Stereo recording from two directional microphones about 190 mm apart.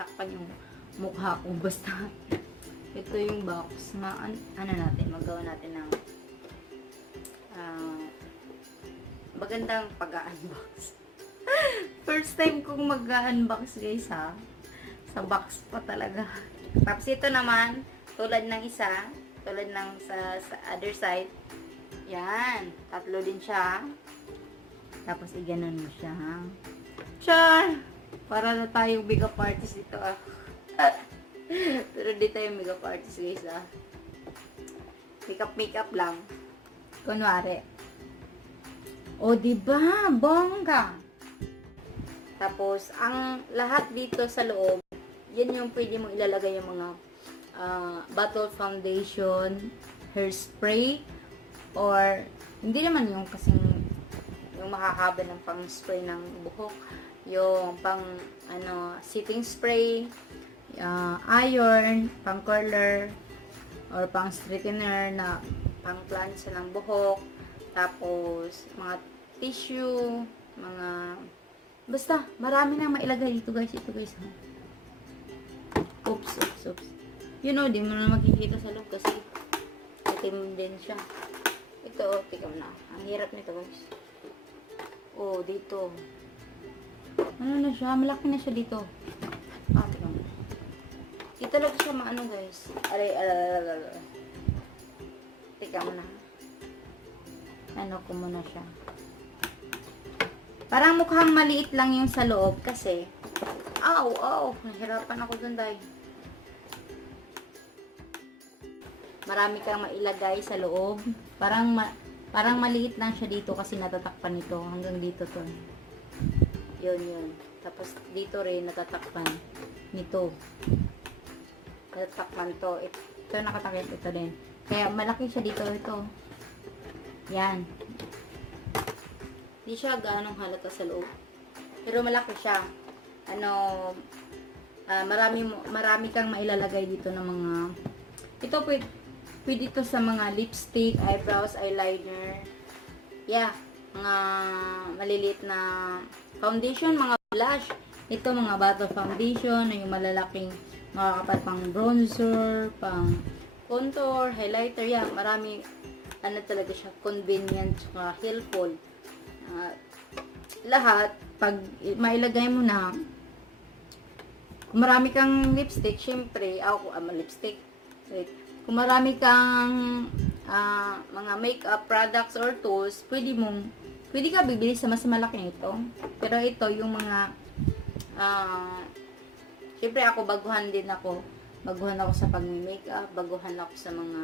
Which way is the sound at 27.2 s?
10° left (ahead or behind).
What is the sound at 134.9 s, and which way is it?
A woman's voice, 20° left (ahead or behind).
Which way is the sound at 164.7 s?
25° left (ahead or behind).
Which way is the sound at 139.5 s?
20° left (ahead or behind).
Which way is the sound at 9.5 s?
10° left (ahead or behind).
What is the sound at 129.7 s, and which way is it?
A woman's voice, 25° left (ahead or behind).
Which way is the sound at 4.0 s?
5° left (ahead or behind).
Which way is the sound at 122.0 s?
20° left (ahead or behind).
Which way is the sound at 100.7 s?
15° left (ahead or behind).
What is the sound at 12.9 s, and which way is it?
A woman's voice, 10° left (ahead or behind).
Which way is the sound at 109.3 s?
20° left (ahead or behind).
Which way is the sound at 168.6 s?
25° left (ahead or behind).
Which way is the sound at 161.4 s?
20° left (ahead or behind).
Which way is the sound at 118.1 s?
20° left (ahead or behind).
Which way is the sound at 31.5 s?
15° left (ahead or behind).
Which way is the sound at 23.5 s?
Centre (ahead or behind).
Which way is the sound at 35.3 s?
15° left (ahead or behind).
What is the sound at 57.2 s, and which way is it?
A woman's voice, 15° left (ahead or behind).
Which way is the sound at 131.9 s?
25° left (ahead or behind).